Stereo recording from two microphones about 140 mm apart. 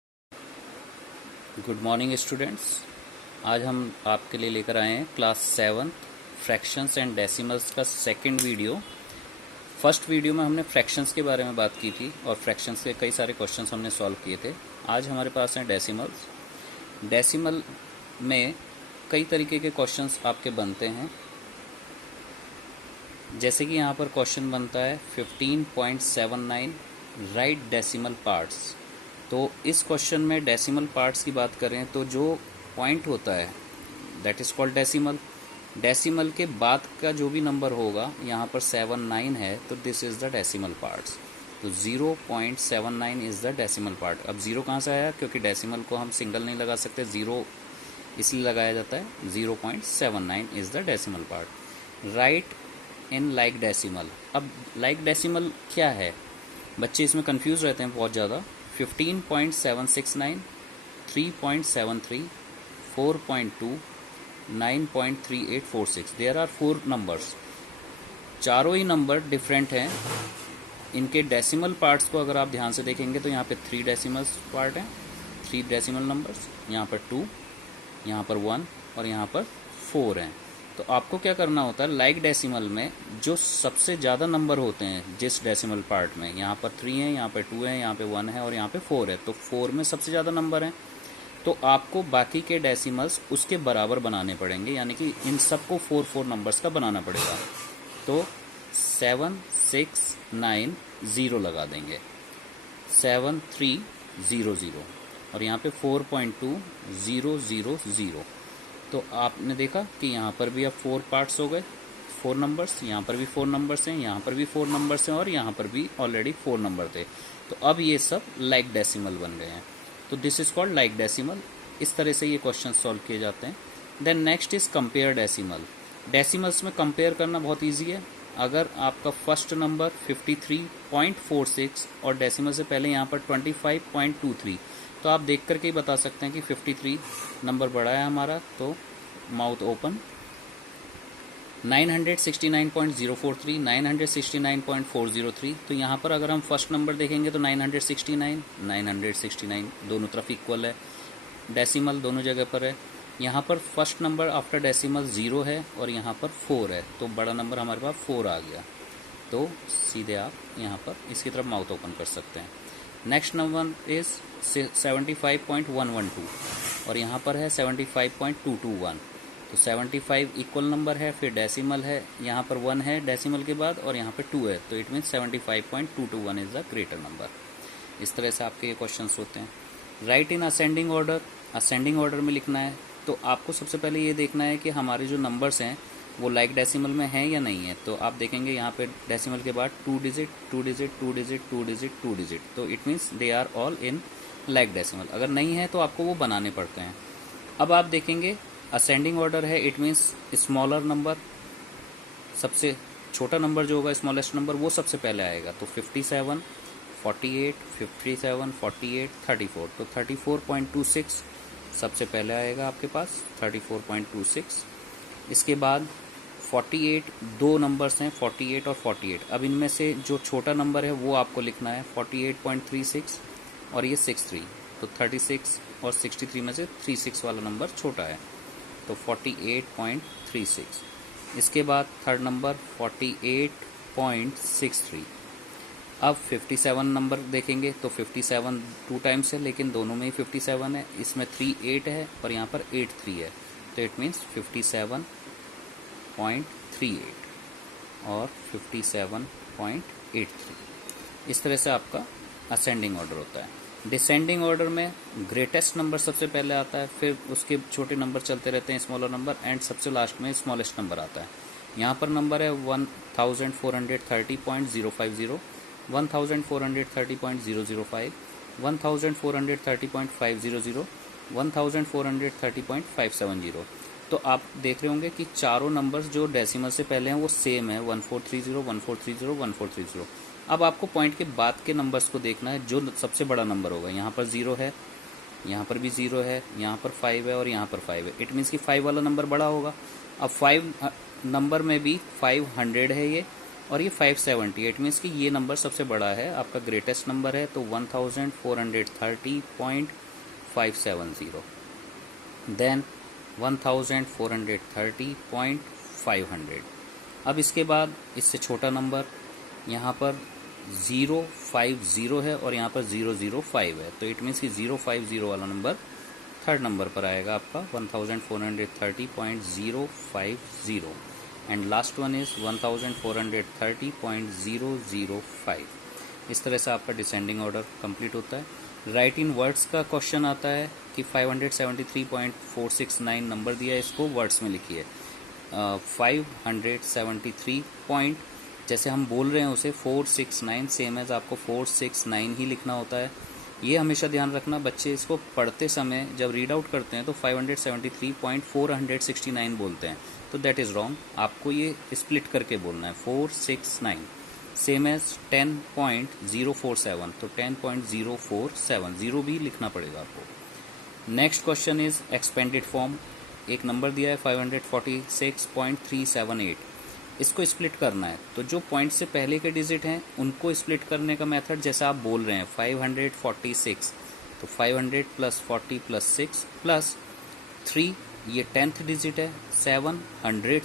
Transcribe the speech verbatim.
Good morning students. आज हम आपके लिए लेकर आए हैं class seventh fractions and decimals का सेकंड वीडियो। फर्स्ट वीडियो में हमने फ्रैक्शंस के बारे में बात की थी और फ्रैक्शंस के कई सारे क्वेश्चंस हमने सॉल्व किए थे। आज हमारे पास हैं डेसिमल्स। डेसिमल में कई तरीके के क्वेश्चंस आपके बनते हैं, जैसे कि यहाँ पर क्वेश्चन बनता है fifteen point seven nine right decimal parts. तो इस क्वेश्चन में डेसिमल पार्ट्स की बात करें तो जो पॉइंट होता है that is called decimal. Decimal के बाद का जो भी नंबर होगा, यहाँ पर सेवन नाइन है तो this is the decimal parts. तो zero point seven nine is the decimal part. अब ज़ीरो कहाँ से आया, क्योंकि डेसिमल को हम सिंगल नहीं लगा सकते, ज़ीरो इसलिए लगाया जाता है। Zero point seven nine is the decimal part. Right in like decimal. अब लाइक डेसिमल क्या है, बच्चे इसमें कंफ्यूज रहते हैं बहुत ज़्यादा। Fifteen point seven six nine, three point seven three, four point two, nine point three eight four six, there are four numbers. चारों ही नंबर डिफरेंट हैं। इनके डेसिमल पार्ट्स को अगर आप ध्यान से देखेंगे तो यहाँ पे थ्री डेसिमल पार्ट हैं, थ्री डेसिमल नंबर्स, यहाँ पर टू, यहाँ पर वन और यहाँ पर फोर हैं। तो आपको क्या करना होता है, लाइक डेसिमल में जो सबसे ज़्यादा नंबर होते हैं जिस डेसिमल पार्ट में, यहाँ पर थ्री है, यहाँ पे टू है, यहाँ पे वन है और यहाँ पे फोर है, तो फोर में सबसे ज़्यादा नंबर हैं, तो आपको बाकी के डेसिमल्स उसके बराबर बनाने पड़ेंगे, यानी कि इन सबको फोर फोर नंबर्स का बनाना पड़ेगा। तो सेवन सिक्स नाइन ज़ीरो लगा देंगे, सेवन थ्री ज़ीरो ज़ीरो और यहाँ पे four point two zero zero zero. तो आपने देखा कि यहाँ पर भी अब फोर पार्ट्स हो गए, फोर नंबर्स, यहाँ पर भी फोर नंबर्स हैं, यहाँ पर भी फोर नंबर्स हैं और यहाँ पर भी ऑलरेडी फोर नंबर थे। तो अब ये सब लाइक डेसिमल बन गए हैं। तो this is called like decimal. इस तरह से ये क्वेश्चन सॉल्व किए जाते हैं। Then next is compare decimal. Decimals में कंपेयर करना बहुत ईजी है। अगर आपका first number fifty three point four six और डेसिमल से पहले यहाँ पर twenty five point two three, तो आप देख करके ही बता सकते हैं कि फिफ्टी थ्री नंबर बड़ा है हमारा, तो mouth open. Nine sixty nine point zero four three, nine sixty nine point four zero three, तो यहाँ पर अगर हम फर्स्ट नंबर देखेंगे तो nine sixty nine, nine sixty nine दोनों तरफ इक्वल है, डेसिमल दोनों जगह पर है। यहाँ पर first number after decimal zero है और यहाँ पर फोर है, तो बड़ा नंबर हमारे पास फोर आ गया। तो सीधे आप यहाँ पर इसकी तरफ माउथ ओपन कर सकते हैं। Next number is seventy five point one one two और यहाँ पर है seventy five point two to one. तो सेवेंटी फाइव इक्वल नंबर है, फिर डेसिमल है, यहाँ पर वन है डेसिमल के बाद और यहाँ पर टू है, तो it means seventy five point two to one is the greater number. इस तरह से आपके ये क्वेश्चंस होते हैं। Right in ascending order. Ascending order में लिखना है तो आपको सबसे पहले ये देखना है कि हमारे जो नंबर्स हैं वो लाइक डेसिमल में हैं या नहीं है। तो आप देखेंगे यहाँ पे डेसिमल के बाद two digit two digit two digit two digit two digit, तो it means they are all in like decimal. अगर नहीं है तो आपको वो बनाने पड़ते हैं। अब आप देखेंगे असेंडिंग ऑर्डर है, इट मीन्स स्मॉलर नंबर सबसे छोटा नंबर जो होगा, स्मॉलेस्ट नंबर, वो सबसे पहले आएगा। तो fifty seven, forty eight, fifty seven, forty eight, thirty four, तो thirty four point two six सबसे पहले आएगा आपके पास, thirty four point two six. इसके बाद फोर्टी एट, दो नंबर्स हैं फोर्टी एट और फोर्टी एट। अब इनमें से जो छोटा नंबर है वो आपको लिखना है, forty eight point three six और ये सिक्स थ्री, तो थर्टी सिक्स और सिक्सटी थ्री में से थर्टी सिक्स वाला नंबर छोटा है, तो forty eight point three six. इसके बाद third number forty eight point six three. अब फिफ्टी सेवन नंबर देखेंगे तो फिफ्टी सेवन टू टाइम्स है, लेकिन दोनों में ही फिफ्टी सेवन है, इसमें थ्री एट है और यहाँ पर एट थ्री है, तो it means fifty seven point three eight और fifty seven point eight three. इस तरह से आपका असेंडिंग ऑर्डर होता है। डिसेंडिंग ऑर्डर में ग्रेटेस्ट नंबर सबसे पहले आता है, फिर उसके छोटे नंबर चलते रहते हैं, स्मॉलर नंबर, एंड सबसे लास्ट में स्मॉलेस्ट नंबर आता है। यहाँ पर नंबर है one thousand four hundred thirty point zero five zero, one thousand four hundred thirty point zero zero five, one thousand four hundred thirty point five zero zero, one thousand four hundred thirty point five seven zero. तो आप देख रहे होंगे कि चारों numbers जो decimal से पहले हैं वो सेम है, one four three zero, one four three zero, one four three zero. अब आपको पॉइंट के बाद के नंबर्स को देखना है, जो सबसे बड़ा नंबर होगा। यहाँ पर जीरो है, यहाँ पर भी जीरो है, यहाँ पर फाइव है और यहाँ पर फाइव है, इट मीन्स कि फाइव वाला नंबर बड़ा होगा। अब फाइव नंबर में भी फाइव हंड्रेड है ये, और ये फाइव सेवेंटी, इट मीन्स कि ये नंबर सबसे बड़ा है, आपका ग्रेटेस्ट नंबर है, तो one thousand four hundred thirty point five seven zero, then one thousand four hundred thirty point five hundred. अब इसके बाद इससे छोटा नंबर, यहाँ पर ज़ीरो फाइव ज़ीरो है और यहाँ पर ज़ीरो ज़ीरो फाइव है, तो इट मीन्स कि ज़ीरो फाइव ज़ीरो वाला नंबर थर्ड नंबर पर आएगा आपका, one thousand four hundred thirty point zero five zero, and last one is one thousand four hundred thirty point zero zero five. इस तरह से आपका डिसेंडिंग ऑर्डर कंप्लीट होता है। राइट इन वर्ड्स का क्वेश्चन आता है कि five hundred seventy three point four six nine number दिया है, इसको वर्ड्स में लिखिए। Five hundred seventy three point, जैसे हम बोल रहे हैं उसे four six nine, same as आपको फोर सिक्स नाइन ही लिखना होता है। ये हमेशा ध्यान रखना, बच्चे इसको पढ़ते समय जब रीड आउट करते हैं तो five hundred seventy three point four six nine बोलते हैं, तो दैट इज़ रॉन्ग। आपको ये स्प्लिट करके बोलना है, four six nine, same as ten point zero four seven, तो ten point zero four seven, zero भी लिखना पड़ेगा आपको। Next question is expanded form. एक नंबर दिया है five hundred forty six point three seven eight, इसको स्प्लिट करना है। तो जो पॉइंट से पहले के डिजिट हैं उनको स्प्लिट करने का मेथड जैसा आप बोल रहे हैं, फाइव हंड्रेड फोर्टी सिक्स, तो five hundred plus forty plus six plus three, ये टेंथ डिजिट है, सेवन हंड्रेड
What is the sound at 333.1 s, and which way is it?
Speech, 25° left (ahead or behind).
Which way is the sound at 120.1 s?
35° left (ahead or behind).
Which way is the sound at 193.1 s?
30° left (ahead or behind).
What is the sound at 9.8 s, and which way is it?
Speech, 35° left (ahead or behind).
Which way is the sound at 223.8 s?
30° left (ahead or behind).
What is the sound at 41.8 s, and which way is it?
Speech, 25° left (ahead or behind).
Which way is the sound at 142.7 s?
35° left (ahead or behind).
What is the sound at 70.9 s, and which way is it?
Speech, 30° left (ahead or behind).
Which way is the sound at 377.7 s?
30° left (ahead or behind).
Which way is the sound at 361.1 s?
35° left (ahead or behind).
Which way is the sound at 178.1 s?
35° left (ahead or behind).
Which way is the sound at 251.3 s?
30° left (ahead or behind).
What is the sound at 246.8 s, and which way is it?
Speech, 30° left (ahead or behind).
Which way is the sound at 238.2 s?
30° left (ahead or behind).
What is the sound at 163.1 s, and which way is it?
Speech, 35° left (ahead or behind).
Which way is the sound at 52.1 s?
30° left (ahead or behind).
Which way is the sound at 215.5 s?
30° left (ahead or behind).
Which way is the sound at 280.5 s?
30° left (ahead or behind).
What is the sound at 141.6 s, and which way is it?
Speech, 40° left (ahead or behind).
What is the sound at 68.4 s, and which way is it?
Speech, 30° left (ahead or behind).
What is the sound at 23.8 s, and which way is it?
Speech, 40° left (ahead or behind).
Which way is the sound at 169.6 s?
35° left (ahead or behind).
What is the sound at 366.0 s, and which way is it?
Speech, 30° left (ahead or behind).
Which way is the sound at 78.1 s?
35° left (ahead or behind).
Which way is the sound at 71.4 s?
30° left (ahead or behind).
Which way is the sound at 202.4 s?
30° left (ahead or behind).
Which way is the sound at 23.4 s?
35° left (ahead or behind).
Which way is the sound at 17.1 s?
30° left (ahead or behind).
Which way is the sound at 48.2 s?
30° left (ahead or behind).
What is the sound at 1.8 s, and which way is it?
Speech, 40° left (ahead or behind).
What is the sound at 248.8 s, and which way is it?
Speech, 30° left (ahead or behind).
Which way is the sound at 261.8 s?
30° left (ahead or behind).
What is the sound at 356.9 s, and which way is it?
Speech, 35° left (ahead or behind).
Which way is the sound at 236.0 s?
30° left (ahead or behind).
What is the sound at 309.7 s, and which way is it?
Speech, 30° left (ahead or behind).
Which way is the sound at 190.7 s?
25° left (ahead or behind).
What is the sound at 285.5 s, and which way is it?
Speech, 30° left (ahead or behind).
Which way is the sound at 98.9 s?
35° left (ahead or behind).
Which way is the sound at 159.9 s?
35° left (ahead or behind).